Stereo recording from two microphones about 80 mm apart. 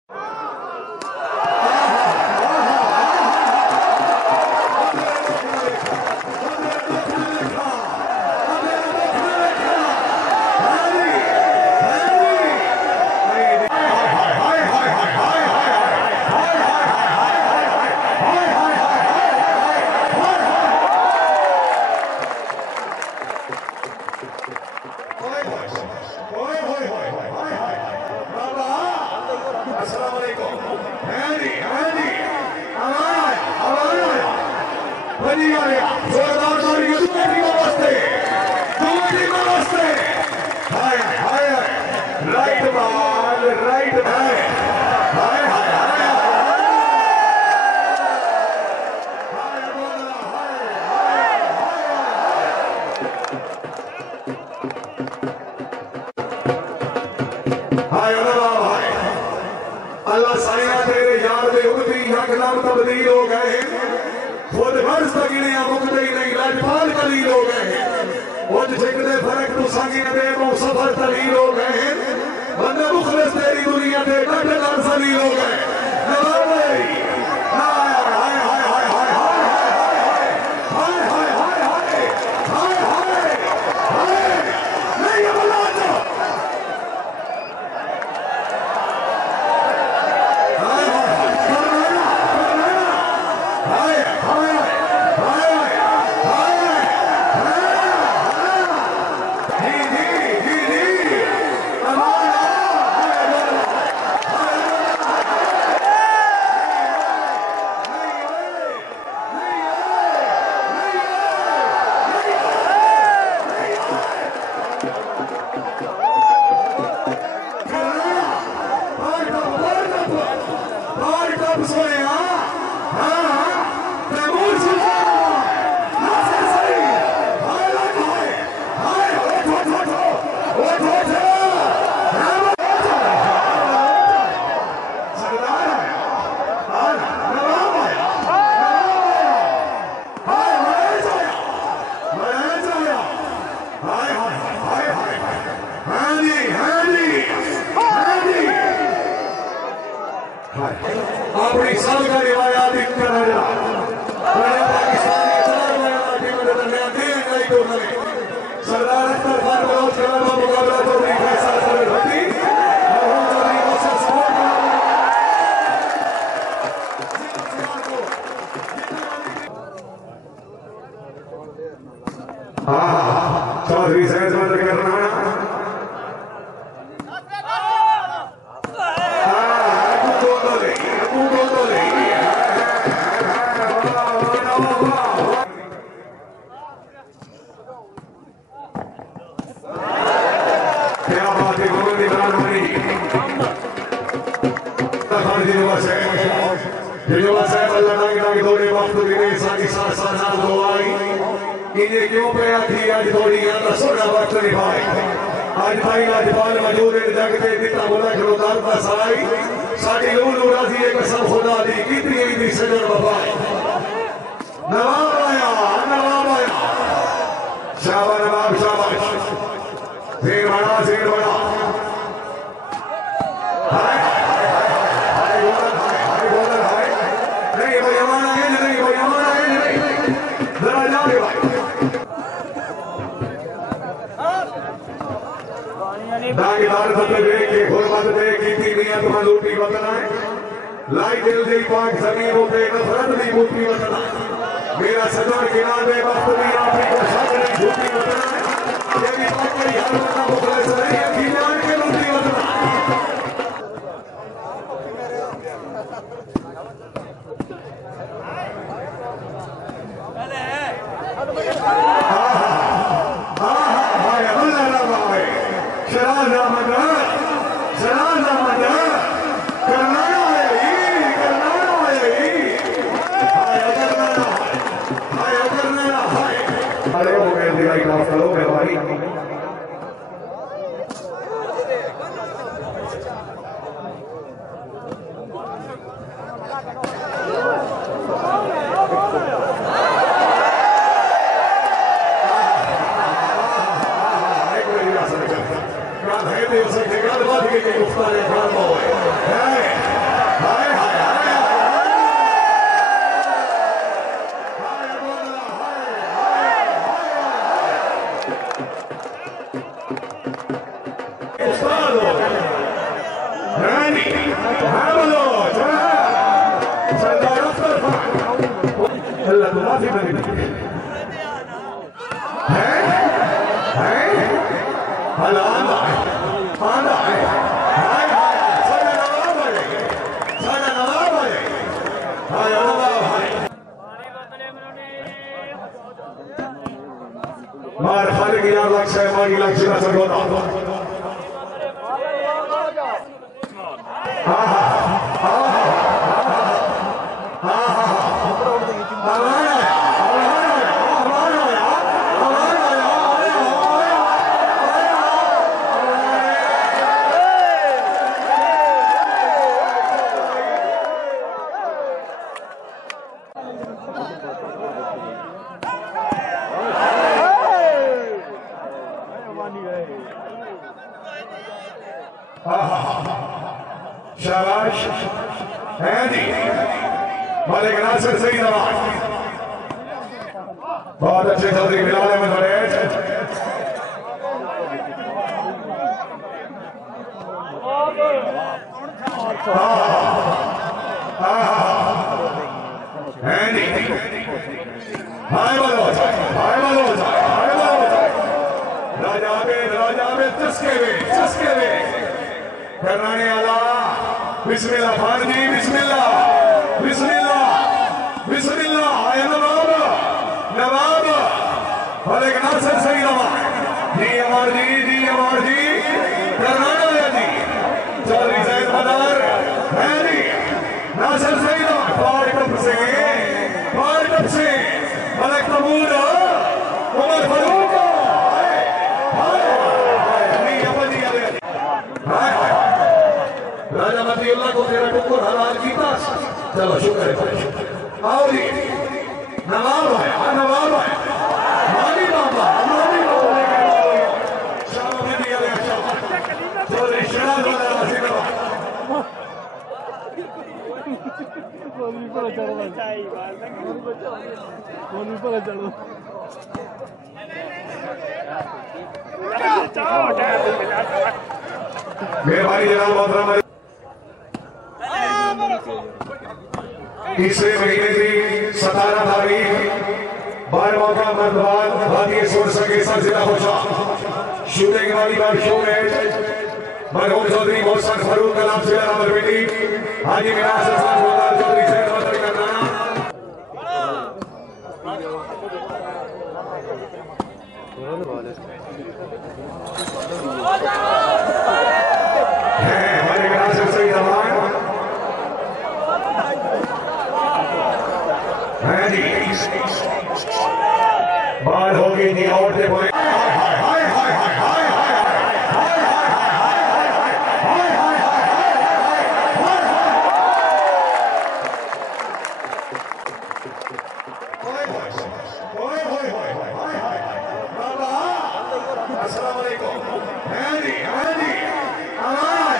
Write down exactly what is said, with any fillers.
अल्लाह साया तेरे यार दे उम्मती यकदम तब्दील हो गए, खुद वर्ष तक गिने मुकते ही नहीं, लजपाल कलील हो गए, उज झिकदे फर्क तू संगी दे वो सफर तलील हो गए, बंदे मुखलिस तेरी दुनिया दे डट कर सलील हो गए। नवाबे हाय हाय हाय हाय हाय हाय हाय हाय हाय हाय हाय नहीं ये बोला अपनी सब का रिवायात सरदार अख्तर खान बलोच का मुकाबला चौधरी फैसल सर भट्टी चौधरी सहज मंत्र करना क्यों पे थी अज थोड़ी सोना वक्त निभाई अज भाई लाजपाल मौजूद जग के दिता बोला खड़ोदार का साई साडी लू लू राजी एक कसम खुदा दी कितनी दी सजन वफाई नवाब आया नवाब आया शाबा नवाब शाबाश शेर बड़ा शेर बड़ा हाय हाय बोला हाय हाय बोला हाय नहीं भाई हमारा है नहीं भाई हमारा है नहीं जरा जाओ भाई दागदार सत्य देख के गुरबत देख की नियत में लूटी वतना है लाई दिल दी पाक जमीन पे नफरत दी बूटी वतना मेरा सजन किनारे वक्त भी आप ही को शक झूठी वतना है ये भी बात करी हर वतना मुखलिस नहीं है कि जान के लूटी वतना Hello, everybody. هلا ما في مني هاي هاي هلا انا انا هاي هاي صار انا نظامي صار انا نظامي هاي انا نظامي مار خالق يا لك شيء ما لك شيء سبوت ها शाबाश हैंडी मालिक नासिर सही नवाज बहुत अच्छे चौधरी बिलाल अहमद वरेज हैंडी हाय बलोच हाय बलोच हाय बलोच राजा बेद राजा बेद चस्के बेद चस्के बेद करनाने आला बिस्मिल्लाह फारजी बिस्मिल्लाह बिस्मिल्लाह बिस्मिल्लाह आया नवाब नवाब मालिक नासिर सही नवाज जी अमर जी जी अमर जी करनाने आया जी चौधरी सैयद मदार हैरी नासिर सही नवाज पार कप से पार कप से मालिक तमूर उमर फारूक हाय हाय नहीं अपनी हाय हाय राजा मतीउल्लाह को तेरा टुकड़ हलाल कीता चलो शुक्र है आओ जी नवाब है नवाब है माली बाबा माली बाबा शाबाश मेरी अले शाबाश चौधरी शराज वाला राशि नवाब कोनी पर चढ़ो कोनी पर चढ़ो मेहरबानी जनाब मोहतरम तीसरे महीने की सतारह तारीख बारहवां का मर्दबाद भारतीय सोरसा के साथ जिला खोशा शूटिंग वाली बार शो में मरहूम चौधरी मोहसन फारूक का नाम जिला नंबर बेटी हाजी मिनास हसन गोदार चौधरी से नवाज करना है हमारे मिनास सही नवाज बाल हो गई नहीं औरतें बोले हाय हाय हाय हाय हाय हाय हाय हाय हाय अस्सलाम वालेकुम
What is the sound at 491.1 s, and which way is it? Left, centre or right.
Run, right.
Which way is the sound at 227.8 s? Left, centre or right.
Left.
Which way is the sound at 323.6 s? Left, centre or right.
Centre.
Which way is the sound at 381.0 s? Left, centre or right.
Left.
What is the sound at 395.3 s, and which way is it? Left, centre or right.
A man's voice, left.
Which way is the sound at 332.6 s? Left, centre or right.
Left.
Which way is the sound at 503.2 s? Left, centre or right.
Centre.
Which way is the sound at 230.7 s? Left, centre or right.
Left.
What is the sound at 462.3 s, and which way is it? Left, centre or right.
A man's voice, left.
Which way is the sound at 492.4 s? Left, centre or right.
Right.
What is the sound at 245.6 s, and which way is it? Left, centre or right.
A man's voice, left.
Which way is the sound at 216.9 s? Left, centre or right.
Left.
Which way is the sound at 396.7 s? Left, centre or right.
Centre.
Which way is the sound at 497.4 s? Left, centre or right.
Left.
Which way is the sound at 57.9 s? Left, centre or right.
Left.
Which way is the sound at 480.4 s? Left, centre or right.
Centre.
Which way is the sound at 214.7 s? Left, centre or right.
Left.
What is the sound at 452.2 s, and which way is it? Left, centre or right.
Speech, right.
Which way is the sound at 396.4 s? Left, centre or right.
Centre.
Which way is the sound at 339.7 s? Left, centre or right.
Centre.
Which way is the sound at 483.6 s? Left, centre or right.
Centre.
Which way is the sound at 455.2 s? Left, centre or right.
Right.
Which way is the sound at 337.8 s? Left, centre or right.
Left.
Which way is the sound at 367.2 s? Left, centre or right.
Left.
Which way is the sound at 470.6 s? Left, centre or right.
Left.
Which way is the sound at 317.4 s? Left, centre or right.
Centre.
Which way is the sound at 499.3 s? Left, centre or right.
Left.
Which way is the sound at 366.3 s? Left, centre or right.
Right.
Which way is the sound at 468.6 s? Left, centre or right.
Left.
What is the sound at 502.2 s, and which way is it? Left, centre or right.
A man's voice, centre.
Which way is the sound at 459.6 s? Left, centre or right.
Right.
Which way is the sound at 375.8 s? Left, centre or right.
Left.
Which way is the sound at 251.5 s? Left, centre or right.
Left.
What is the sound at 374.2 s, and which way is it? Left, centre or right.
Vehicle, left.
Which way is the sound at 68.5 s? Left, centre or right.
Left.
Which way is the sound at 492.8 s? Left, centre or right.
Left.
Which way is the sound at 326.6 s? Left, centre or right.
Left.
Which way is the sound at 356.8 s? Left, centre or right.
Left.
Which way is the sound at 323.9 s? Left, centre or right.
Left.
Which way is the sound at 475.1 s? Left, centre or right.
Left.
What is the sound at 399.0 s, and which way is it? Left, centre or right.
A man's voice, left.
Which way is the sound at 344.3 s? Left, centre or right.
Left.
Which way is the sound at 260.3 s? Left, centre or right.
Centre.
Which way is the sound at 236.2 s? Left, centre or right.
Left.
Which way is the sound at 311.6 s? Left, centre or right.
Left.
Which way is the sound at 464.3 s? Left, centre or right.
Centre.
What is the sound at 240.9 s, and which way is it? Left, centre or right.
A man's voice, left.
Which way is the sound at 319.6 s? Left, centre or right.
Left.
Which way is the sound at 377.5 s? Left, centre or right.
Left.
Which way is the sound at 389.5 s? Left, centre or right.
Left.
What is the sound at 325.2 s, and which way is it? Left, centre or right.
Speech, left.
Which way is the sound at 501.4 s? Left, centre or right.
Left.